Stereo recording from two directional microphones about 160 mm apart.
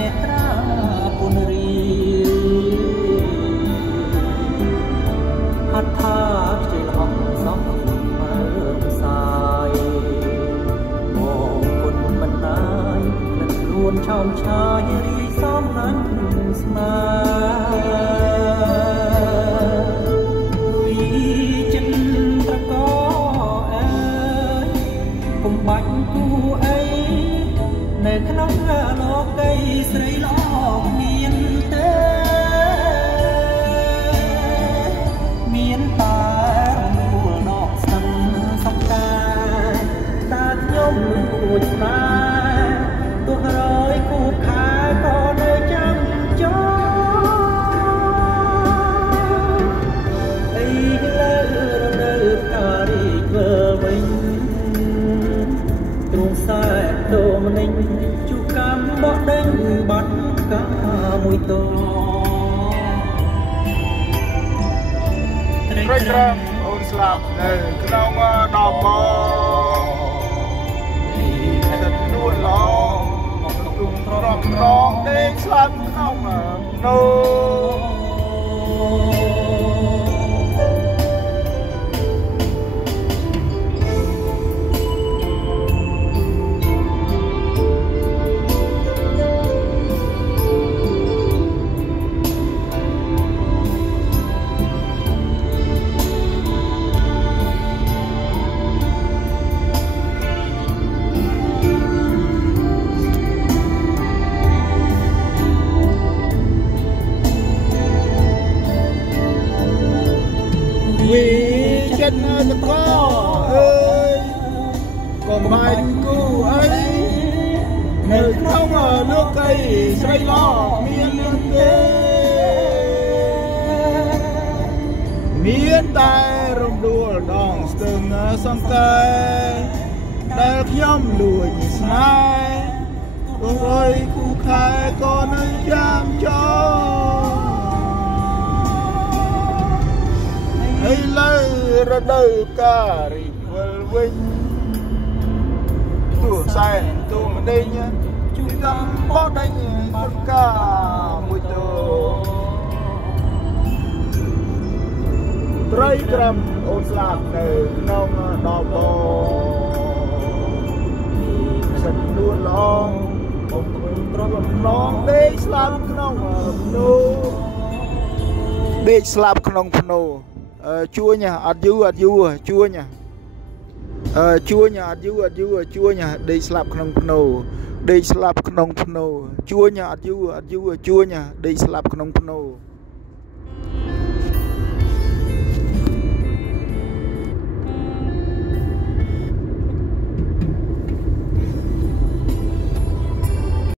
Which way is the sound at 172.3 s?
90° right.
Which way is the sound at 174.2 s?
90° right.